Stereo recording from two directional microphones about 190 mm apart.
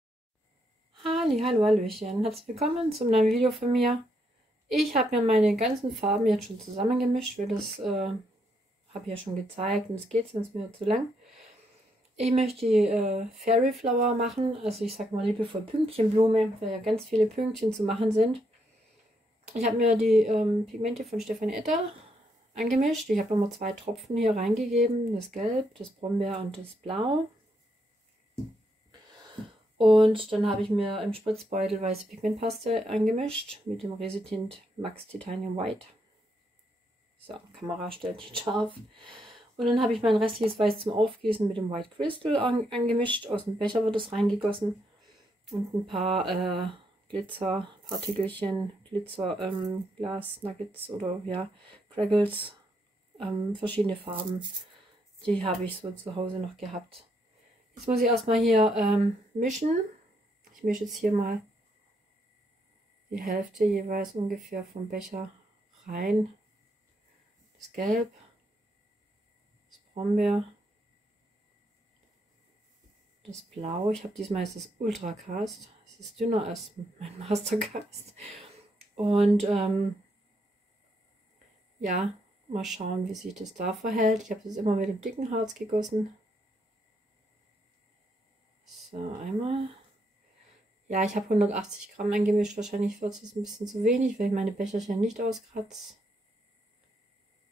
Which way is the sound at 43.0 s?
25° right (ahead or behind).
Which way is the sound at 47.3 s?
25° right (ahead or behind).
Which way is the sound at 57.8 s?
Centre (ahead or behind).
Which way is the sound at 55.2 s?
5° left (ahead or behind).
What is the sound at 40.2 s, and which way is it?
Speech, 30° right (ahead or behind).